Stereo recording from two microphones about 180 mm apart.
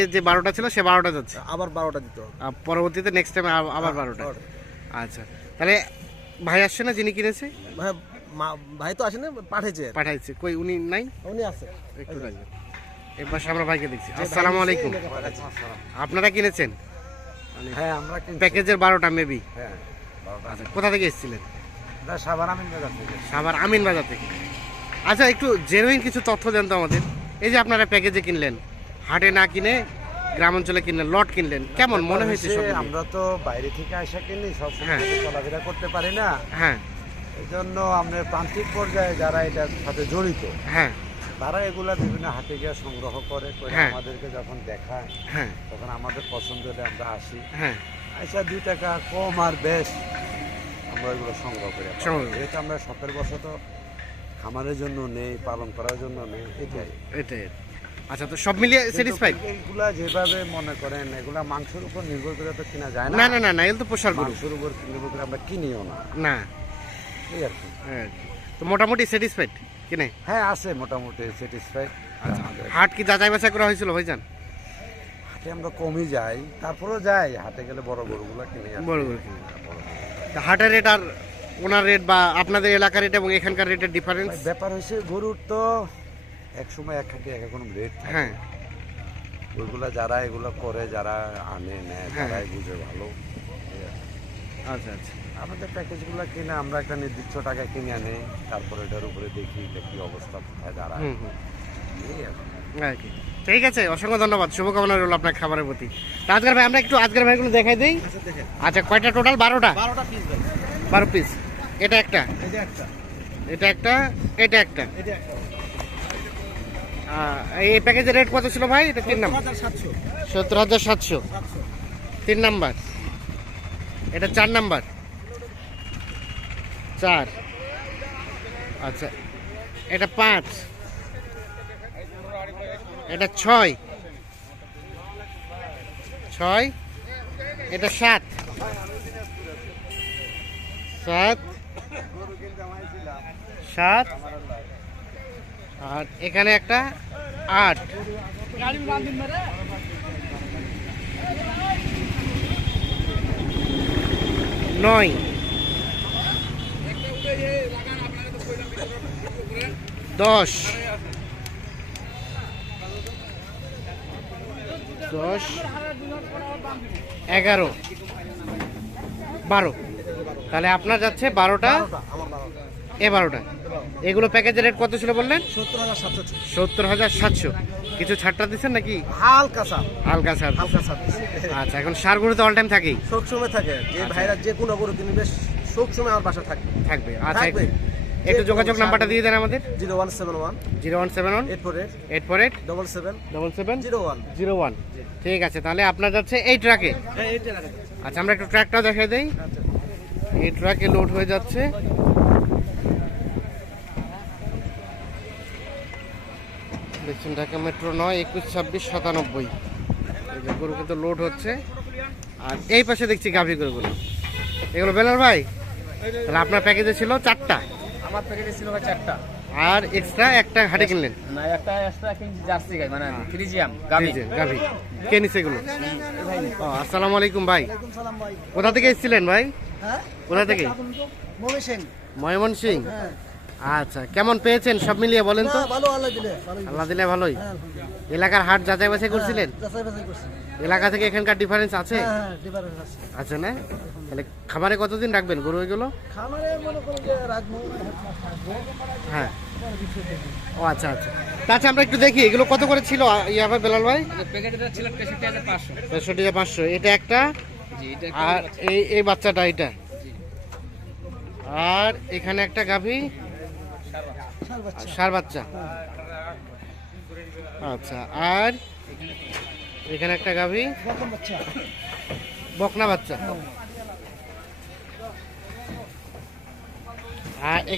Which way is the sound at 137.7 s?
5° right (ahead or behind).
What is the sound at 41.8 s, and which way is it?
Speech, 20° right (ahead or behind).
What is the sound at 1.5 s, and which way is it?
Speech, 25° right (ahead or behind).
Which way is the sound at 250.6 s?
5° left (ahead or behind).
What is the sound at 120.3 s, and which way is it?
Speech, centre (ahead or behind).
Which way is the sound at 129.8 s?
5° left (ahead or behind).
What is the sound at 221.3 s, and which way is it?
Speech, 25° right (ahead or behind).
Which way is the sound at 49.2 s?
15° right (ahead or behind).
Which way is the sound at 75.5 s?
15° right (ahead or behind).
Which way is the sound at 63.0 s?
5° right (ahead or behind).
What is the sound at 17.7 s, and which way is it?
A man's voice, 5° right (ahead or behind).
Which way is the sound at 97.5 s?
25° right (ahead or behind).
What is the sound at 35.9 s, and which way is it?
Speech, 15° right (ahead or behind).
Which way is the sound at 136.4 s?
Centre (ahead or behind).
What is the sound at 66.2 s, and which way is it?
A man's voice, centre (ahead or behind).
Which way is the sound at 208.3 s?
Centre (ahead or behind).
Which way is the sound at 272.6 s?
Centre (ahead or behind).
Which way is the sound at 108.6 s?
5° left (ahead or behind).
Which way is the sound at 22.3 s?
10° right (ahead or behind).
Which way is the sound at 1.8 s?
5° right (ahead or behind).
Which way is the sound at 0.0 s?
5° right (ahead or behind).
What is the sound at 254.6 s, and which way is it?
Speech, 70° right (ahead or behind).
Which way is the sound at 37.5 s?
20° right (ahead or behind).